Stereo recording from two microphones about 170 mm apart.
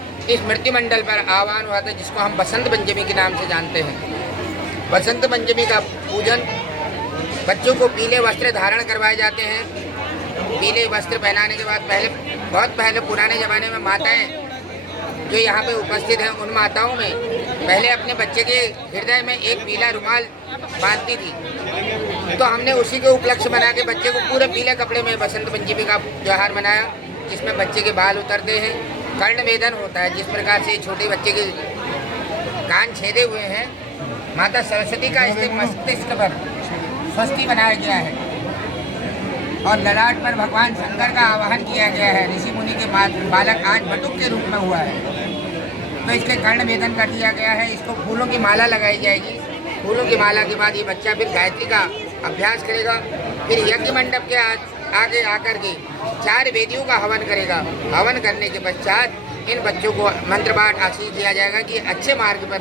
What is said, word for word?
स्मृति मंडल पर आह्वान हुआ था, जिसको हम बसंत पंचमी के नाम से जानते हैं। बसंत पंचमी का पूजन, बच्चों को पीले वस्त्र धारण करवाए जाते हैं। पीले वस्त्र पहनाने के बाद पहले बहुत पहले पुराने ज़माने में माताएं जो यहाँ पे उपस्थित हैं, उन माताओं में पहले अपने बच्चे के हृदय में एक पीला रुमाल बांधती थी। तो हमने उसी के उपलक्ष्य बना के बच्चे को पूरे पीले कपड़े में बसंत पंचमी का त्यौहार मनाया, जिसमें बच्चे के बाल उतरते हैं, कर्ण वेदन होता है। जिस प्रकार से छोटे बच्चे के कान छेदे हुए हैं, माता सरस्वती का इसके मस्तिष्क पर स्वस्ति बनाया गया है और ललाट पर भगवान शंकर का आवाहन किया गया है। ऋषि मुनि के बालक आज बटुक के रूप में हुआ है, तो इसके कर्ण वेदन कर दिया गया है। इसको फूलों की माला लगाई जाएगी। फूलों की माला के बाद ये बच्चा फिर गायत्री का अभ्यास करेगा। फिर यज्ञ मंडप के आगे आकर के चार वेदियों का हवन करेगा। हवन करने के पश्चात इन बच्चों को मंत्र पाठ आशीष दिया जाएगा कि अच्छे मार्ग पर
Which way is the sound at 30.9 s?
25° left (ahead or behind).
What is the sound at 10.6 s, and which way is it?
Speech, 25° left (ahead or behind).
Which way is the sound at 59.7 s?
20° left (ahead or behind).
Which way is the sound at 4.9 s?
25° left (ahead or behind).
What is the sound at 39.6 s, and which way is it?
Speech, 15° left (ahead or behind).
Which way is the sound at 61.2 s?
20° left (ahead or behind).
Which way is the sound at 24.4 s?
25° left (ahead or behind).